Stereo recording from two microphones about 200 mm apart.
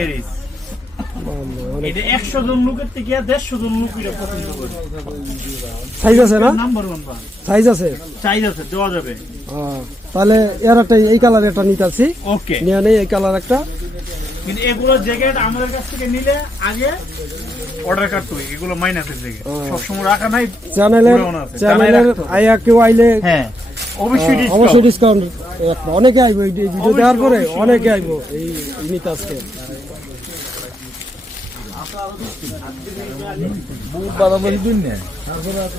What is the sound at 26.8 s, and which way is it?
Speech, centre (ahead or behind).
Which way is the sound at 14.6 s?
55° left (ahead or behind).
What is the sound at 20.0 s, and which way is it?
Speech, centre (ahead or behind).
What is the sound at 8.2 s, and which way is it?
Speech, 15° left (ahead or behind).